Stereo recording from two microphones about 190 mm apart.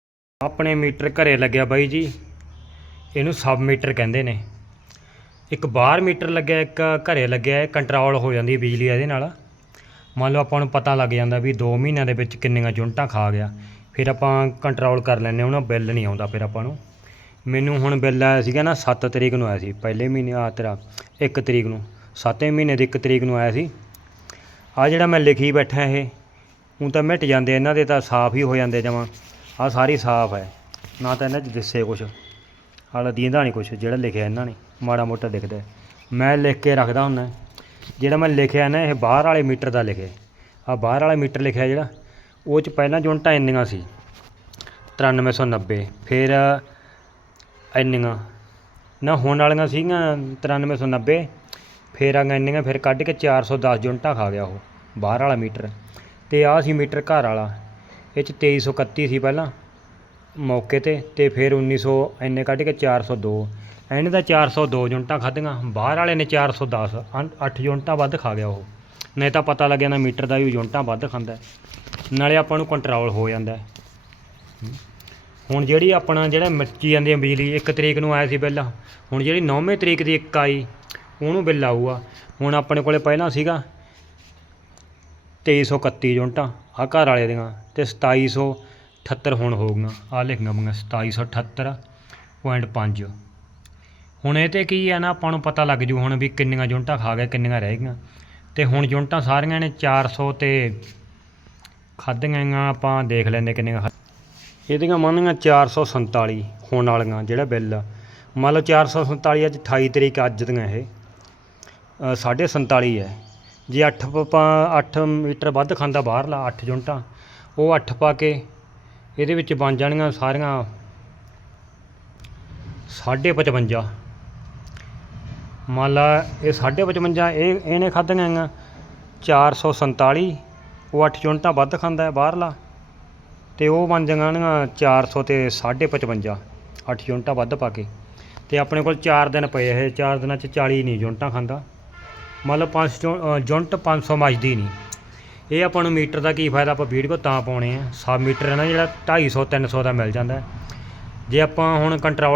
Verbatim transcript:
ਆਪਣੇ ਮੀਟਰ ਘਰੇ ਲੱਗਿਆ ਬਾਈ ਜੀ, ਇਹਨੂੰ ਸਬ ਮੀਟਰ ਕਹਿੰਦੇ ਨੇ। ਇੱਕ ਬਾਹਰ ਮੀਟਰ ਲੱਗਿਆ, ਇੱਕ ਘਰੇ ਲੱਗਿਆ। ਕੰਟਰੋਲ ਹੋ ਜਾਂਦੀ ਬਿਜਲੀ ਇਹਦੇ ਨਾਲ। ਮੰਨ ਲਓ ਆਪਾਂ ਨੂੰ ਪਤਾ ਲੱਗ ਜਾਂਦਾ ਵੀ ਦੋ ਮਹੀਨਿਆਂ ਦੇ ਵਿੱਚ ਕਿੰਨੀਆਂ ਯੂਨਿਟਾਂ ਖਾ ਗਿਆ, ਫਿਰ ਆਪਾਂ ਕੰਟਰੋਲ ਕਰ ਲੈਂਦੇ। ਉਹਨਾਂ ਬਿੱਲ ਨਹੀਂ ਆਉਂਦਾ ਫਿਰ ਆਪਾਂ ਨੂੰ। ਮੈਨੂੰ ਹੁਣ ਬਿੱਲ ਆਇਆ ਸੀਗਾ ਨਾ ਸੱਤ ਤਰੀਕ ਨੂੰ ਆਇਆ ਸੀ, ਪਹਿਲੇ ਮਹੀਨੇ ਆ ਤੇਰਾ ਇੱਕ ਤਰੀਕ ਨੂੰ, ਸੱਤਵੇਂ ਮਹੀਨੇ ਦੀ ਇੱਕ ਤਰੀਕ ਨੂੰ ਆਇਆ ਸੀ। ਆਹ ਜਿਹੜਾ ਮੈਂ ਲਿਖੀ ਬੈਠਾ ਇਹ ਹੁਣ ਤਾਂ ਮਿਟ ਜਾਂਦੇ, ਇਹਨਾਂ ਦੇ ਤਾਂ ਸਾਫ਼ ਹੀ ਹੋ ਜਾਂਦੇ ਜਮਾਂ। ਆਹ ਸਾਰੀ ਸਾਫ਼ ਹੈ, ਨਾ ਤਾਂ ਇਹਨਾਂ 'ਚ ਦਿਸੇ ਕੁਛ, ਹਾਲੇ ਦੀਂਦਾ ਨਹੀਂ ਕੁਛ। ਜਿਹੜਾ ਲਿਖਿਆ ਇਹਨਾਂ ਨੇ ਮਾੜਾ ਮੋਟਾ ਦਿਖਦਾ। ਮੈਂ ਲਿਖ ਕੇ ਰੱਖਦਾ ਹੁੰਦਾ ਜਿਹੜਾ ਮੈਂ ਲਿਖਿਆ ਨਾ, ਇਹ ਬਾਹਰ ਵਾਲੇ ਮੀਟਰ ਦਾ ਲਿਖਿਆ। ਆਹ ਬਾਹਰ ਵਾਲਾ ਮੀਟਰ ਲਿਖਿਆ ਜਿਹੜਾ, ਉਹ 'ਚ ਪਹਿਲਾਂ ਯੂਨਿਟਾਂ ਇੰਨੀਆਂ ਸੀ ਤਰਾਨਵੇਂ ਸੌ ਨੱਬੇ, ਫਿਰ ਇੰਨੀਆਂ ਨਾ ਹੋਣ ਵਾਲੀਆਂ ਸੀਗੀਆਂ ਤਰਾਨਵੇਂ ਸੌ ਨੱਬੇ, ਫਿਰ ਆ ਇੰਨੀਆਂ, ਫਿਰ ਕੱਢ ਕੇ ਚਾਰ ਸੌ ਦਸ ਯੂਨਿਟਾਂ ਖਾ ਗਿਆ ਉਹ ਬਾਹਰ ਵਾਲਾ ਮੀਟਰ। ਅਤੇ ਆਹ ਸੀ ਮੀਟਰ ਘਰ ਵਾਲਾ, ਇਹ 'ਚ ਤੇਈ ਸੌ ਇਕੱਤੀ ਸੀ ਪਹਿਲਾਂ ਮੌਕੇ 'ਤੇ, ਅਤੇ ਫਿਰ ਉੱਨੀ ਸੌ ਇੰਨੇ ਕੱਢ ਕੇ ਚਾਰ ਸੌ ਦੋ। ਇਹਨੇ ਤਾਂ ਚਾਰ ਸੌ ਦੋ ਯੂਨਿਟਾਂ ਖਾਧੀਆਂ, ਬਾਹਰ ਵਾਲੇ ਨੇ ਚਾਰ ਸੌ ਦਸ, ਅੱਠ ਯੂਨਿਟਾਂ ਵੱਧ ਖਾ ਗਿਆ ਉਹ। ਨਹੀਂ ਤਾਂ ਪਤਾ ਲੱਗਿਆ ਨਾ ਮੀਟਰ ਦਾ ਵੀ ਯੂਨਿਟਾਂ ਵੱਧ ਖਾਂਦਾ, ਨਾਲੇ ਆਪਾਂ ਨੂੰ ਕੰਟਰੋਲ ਹੋ ਜਾਂਦਾ। ਹੁਣ ਜਿਹੜੀ ਆਪਣਾ ਜਿਹੜਾ ਮੱਚੀ ਜਾਂਦੀ ਹੈ ਬਿਜਲੀ, ਇੱਕ ਤਰੀਕ ਨੂੰ ਆਇਆ ਸੀ ਬਿੱਲ, ਹੁਣ ਜਿਹੜੀ ਨੌਵੇਂ ਤਰੀਕ ਦੀ ਇੱਕ ਆਈ ਉਹਨੂੰ ਬਿੱਲ ਆਊਗਾ। ਹੁਣ ਆਪਣੇ ਕੋਲ ਪਹਿਲਾਂ ਸੀਗਾ ਤੇਈ ਸੌ ਇਕੱਤੀ ਯੂਨਿਟਾਂ ਆਹ ਘਰ ਵਾਲੇ ਦੀਆਂ, ਅਤੇ ਸਤਾਈ ਸੌ ਅਠੱਤਰ ਹੁਣ ਹੋ ਗਈਆਂ। ਆਹ ਲਿਖੀਆਂ ਪਈਆਂ ਸਤਾਈ ਸੌ ਅਠੱਤਰ ਪੁਆਇੰਟ ਪੰਜ। ਹੁਣ ਇਹ 'ਤੇ ਕੀ ਹੈ ਨਾ, ਆਪਾਂ ਨੂੰ ਪਤਾ ਲੱਗ ਜੂ ਹੁਣ ਵੀ ਕਿੰਨੀਆਂ ਯੂਨਿਟਾਂ ਖਾ ਗਿਆ, ਕਿੰਨੀਆਂ ਰਹਿ ਗਈਆਂ। ਅਤੇ ਹੁਣ ਯੂਨਿਟਾਂ ਸਾਰੀਆਂ ਨੇ ਚਾਰ ਸੌ 'ਤੇ ਖਾਧੀਆਂ, ਆਪਾਂ ਦੇਖ ਲੈਂਦੇ ਕਿੰਨੀਆਂ। ਇਹਦੀਆਂ ਮੰਨਦੀਆਂ ਚਾਰ ਸੌ ਸੰਤਾਲੀ ਹੋਣ ਵਾਲੀਆਂ ਜਿਹੜਾ ਬਿੱਲ, ਮੰਨ ਲਓ ਚਾਰ ਸੌ ਸੰਤਾਲੀ ਅੱਜ ਅਠਾਈ ਤਰੀਕ, ਅੱਜ ਦੀਆਂ ਇਹ ਸਾਢੇ ਸੰਤਾਲੀ ਹੈ। ਜੇ ਅੱਠ ਆਪਾਂ ਅੱਠ ਮੀਟਰ ਵੱਧ ਖਾਂਦਾ ਬਾਹਰਲਾ, ਅੱਠ ਯੂਨਿਟਾਂ, ਉਹ ਅੱਠ ਪਾ ਕੇ ਇਹਦੇ ਵਿੱਚ ਬਣ ਜਾਣੀਆਂ ਸਾਰੀਆਂ ਸਾਢੇ ਪਚਵੰਜਾ। ਮੰਨ ਲਾ ਇਹ ਸਾਢੇ ਪਚਵੰਜਾ ਇਹ ਇਹਨੇ ਖਾਧੀਆਂ ਚਾਰ ਸੌ ਸੰਤਾਲੀ, ਉਹ ਅੱਠ ਯੂਨਿਟਾਂ ਵੱਧ ਖਾਂਦਾ ਹੈ ਬਾਹਰਲਾ, ਅਤੇ ਉਹ ਬਣ ਜਾਣਗੀਆਂ ਚਾਰ ਸੌ ਅਤੇ ਸਾਢੇ ਪਚਵੰਜਾ, ਅੱਠ ਯੂਨਿਟਾਂ ਵੱਧ ਪਾ ਕੇ। ਅਤੇ ਆਪਣੇ ਕੋਲ ਚਾਰ ਦਿਨ ਪਏ, ਇਹ ਚਾਰ ਦਿਨਾਂ 'ਚ ਚਾਲੀ ਨਹੀਂ ਯੂਨਿਟਾਂ ਖਾਂਦਾ। ਮਤਲਬ ਪੰਜ ਸੌ ਯੂਨਿਟ ਪੰਜ ਸੌ ਮੱਚਦੀ ਨਹੀਂ। ਇਹ ਆਪਾਂ ਨੂੰ ਮੀਟਰ ਦਾ ਕੀ ਫਾਇਦਾ, ਆਪਾਂ ਵੀਡੀਓ ਤਾਂ ਪਾਉਣੇ ਆ। ਸਬ ਮੀਟਰ ਹੈ ਨਾ ਜਿਹੜਾ ਢਾਈ ਸੌ ਤਿੰਨ ਸੌ ਦਾ ਮਿਲ ਜਾਂਦਾ। ਜੇ ਆਪਾਂ ਹੁਣ ਕੰਟਰੋਲ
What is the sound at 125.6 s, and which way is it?
Speech, centre (ahead or behind).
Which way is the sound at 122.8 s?
Centre (ahead or behind).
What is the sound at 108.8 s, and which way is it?
A man's voice, centre (ahead or behind).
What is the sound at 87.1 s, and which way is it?
Speech, centre (ahead or behind).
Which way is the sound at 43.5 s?
Centre (ahead or behind).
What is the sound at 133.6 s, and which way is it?
A man's voice, 5° left (ahead or behind).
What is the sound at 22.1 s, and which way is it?
Speech, centre (ahead or behind).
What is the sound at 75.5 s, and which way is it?
Speech, 15° right (ahead or behind).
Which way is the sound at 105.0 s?
5° left (ahead or behind).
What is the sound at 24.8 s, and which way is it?
Speech, 5° left (ahead or behind).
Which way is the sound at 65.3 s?
Centre (ahead or behind).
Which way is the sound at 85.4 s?
Centre (ahead or behind).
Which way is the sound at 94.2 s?
Centre (ahead or behind).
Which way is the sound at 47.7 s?
5° left (ahead or behind).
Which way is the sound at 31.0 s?
10° right (ahead or behind).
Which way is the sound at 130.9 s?
Centre (ahead or behind).